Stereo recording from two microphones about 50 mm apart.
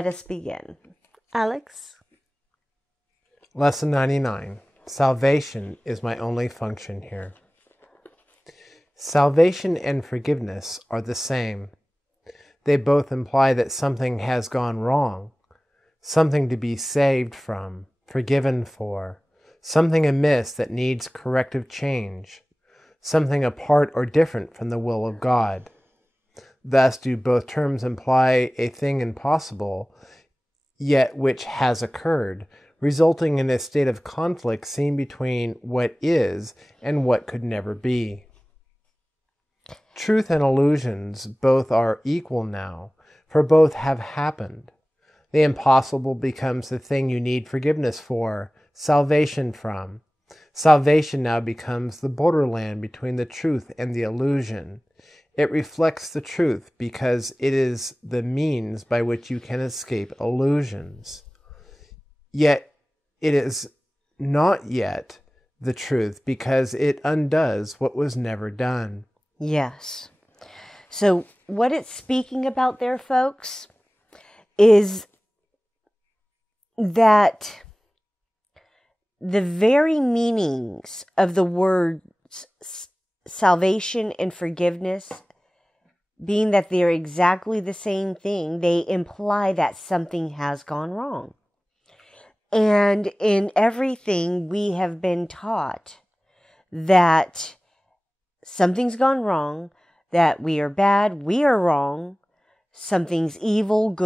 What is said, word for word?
Let us begin. Alex? Lesson ninety-nine. Salvation is my only function here. Salvation and forgiveness are the same. They both imply that something has gone wrong, something to be saved from, forgiven for, something amiss that needs corrective change, something apart or different from the will of God. Thus do both terms imply a thing impossible, yet which has occurred, resulting in a state of conflict seen between what is and what could never be. Truth and illusions both are equal now, for both have happened. The impossible becomes the thing you need forgiveness for, salvation from. Salvation now becomes the borderland between the truth and the illusion. It reflects the truth because it is the means by which you can escape illusions. Yet it is not yet the truth because it undoes what was never done. Yes. So what it's speaking about there, folks, is that the very meanings of the words salvation and forgiveness, being that they're exactly the same thing, they imply that something has gone wrong. And in everything we have been taught that something's gone wrong, that we are bad, we are wrong, something's evil, good.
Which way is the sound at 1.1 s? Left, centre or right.
Centre.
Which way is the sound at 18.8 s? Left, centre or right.
Centre.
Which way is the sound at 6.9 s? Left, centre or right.
Left.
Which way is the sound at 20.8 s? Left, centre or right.
Centre.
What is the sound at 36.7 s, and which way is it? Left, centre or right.
Speech, centre.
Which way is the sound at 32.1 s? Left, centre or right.
Centre.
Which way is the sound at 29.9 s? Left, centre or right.
Centre.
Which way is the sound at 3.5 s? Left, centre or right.
Centre.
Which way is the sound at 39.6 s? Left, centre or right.
Centre.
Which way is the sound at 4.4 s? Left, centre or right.
Left.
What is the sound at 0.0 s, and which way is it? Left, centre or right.
Speech, centre.